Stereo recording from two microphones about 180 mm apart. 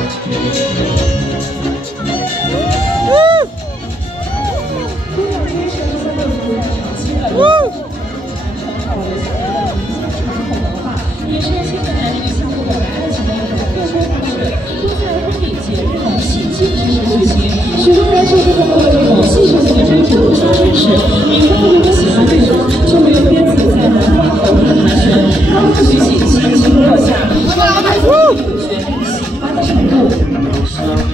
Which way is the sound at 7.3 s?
25° right (ahead or behind).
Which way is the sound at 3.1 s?
25° right (ahead or behind).